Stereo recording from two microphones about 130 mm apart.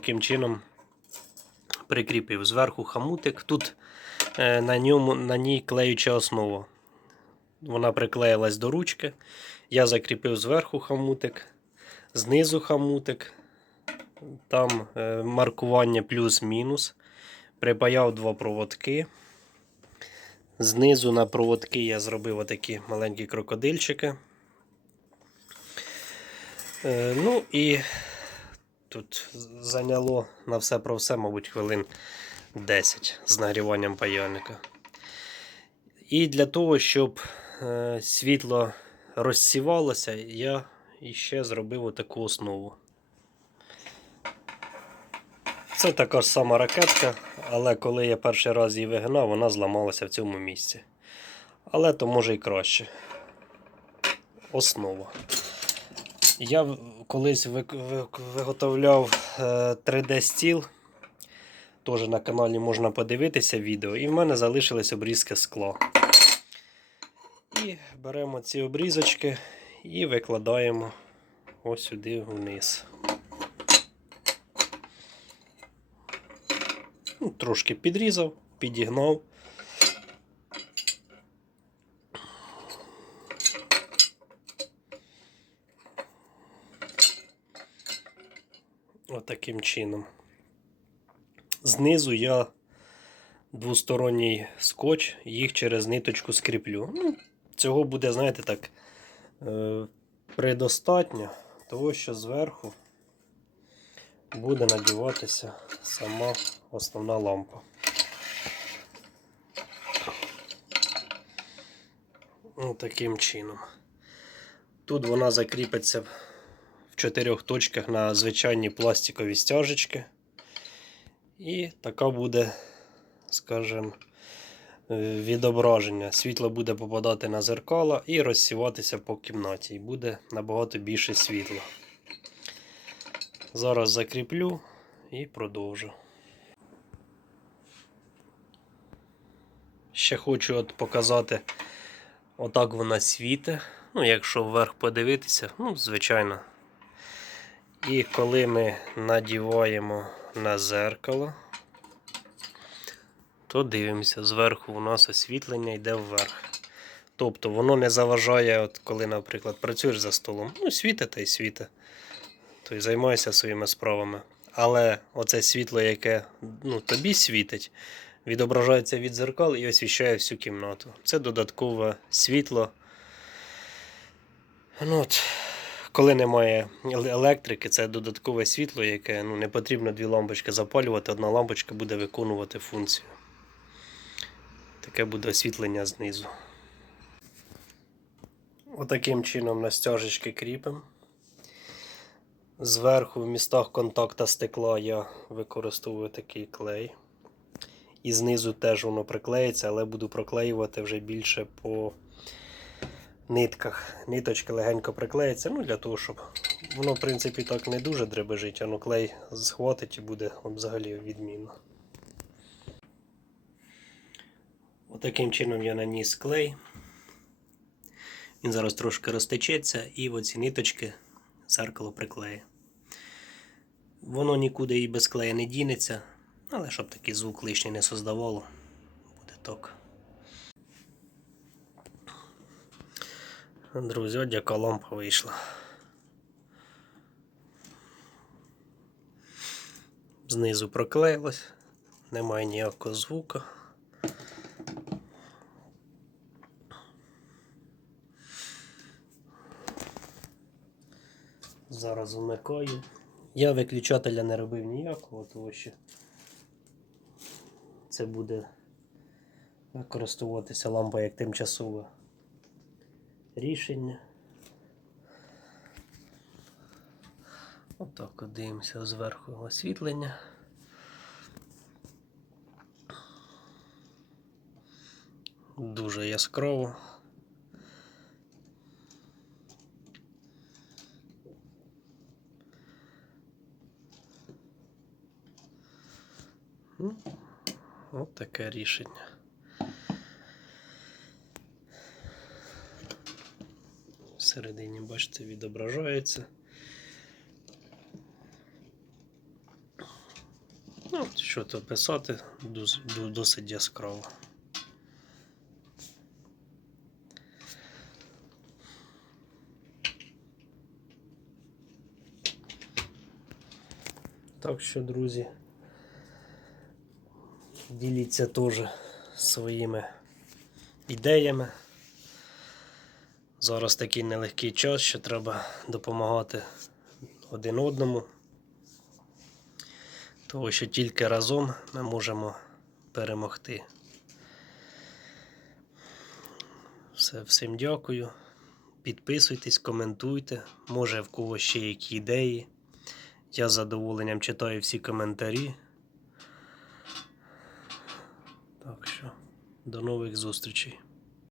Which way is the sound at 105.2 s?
10° left (ahead or behind).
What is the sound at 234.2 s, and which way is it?
Speech, centre (ahead or behind).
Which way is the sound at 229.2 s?
10° right (ahead or behind).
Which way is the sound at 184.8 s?
Centre (ahead or behind).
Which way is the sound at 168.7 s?
25° left (ahead or behind).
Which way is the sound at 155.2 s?
30° right (ahead or behind).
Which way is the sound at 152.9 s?
5° right (ahead or behind).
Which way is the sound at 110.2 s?
50° right (ahead or behind).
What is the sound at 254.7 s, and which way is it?
Speech, 35° left (ahead or behind).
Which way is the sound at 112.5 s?
15° right (ahead or behind).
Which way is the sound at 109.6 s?
45° right (ahead or behind).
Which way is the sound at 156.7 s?
5° right (ahead or behind).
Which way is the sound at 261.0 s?
20° left (ahead or behind).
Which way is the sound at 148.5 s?
15° right (ahead or behind).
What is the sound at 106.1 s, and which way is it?
Cutlery, centre (ahead or behind).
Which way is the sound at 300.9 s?
5° right (ahead or behind).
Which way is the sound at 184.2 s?
5° right (ahead or behind).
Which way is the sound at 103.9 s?
15° left (ahead or behind).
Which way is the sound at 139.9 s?
5° right (ahead or behind).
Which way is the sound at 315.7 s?
25° left (ahead or behind).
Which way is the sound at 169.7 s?
5° left (ahead or behind).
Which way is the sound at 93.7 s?
10° right (ahead or behind).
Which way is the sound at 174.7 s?
5° right (ahead or behind).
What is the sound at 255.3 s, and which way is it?
Speech, 45° left (ahead or behind).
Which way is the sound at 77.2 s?
30° right (ahead or behind).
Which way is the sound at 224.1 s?
Centre (ahead or behind).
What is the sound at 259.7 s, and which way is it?
Speech, 45° left (ahead or behind).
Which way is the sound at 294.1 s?
5° right (ahead or behind).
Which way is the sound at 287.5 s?
5° left (ahead or behind).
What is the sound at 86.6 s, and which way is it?
Cutlery, 15° right (ahead or behind).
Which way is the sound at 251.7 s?
55° left (ahead or behind).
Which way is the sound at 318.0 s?
60° left (ahead or behind).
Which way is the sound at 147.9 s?
20° right (ahead or behind).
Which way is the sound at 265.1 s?
15° left (ahead or behind).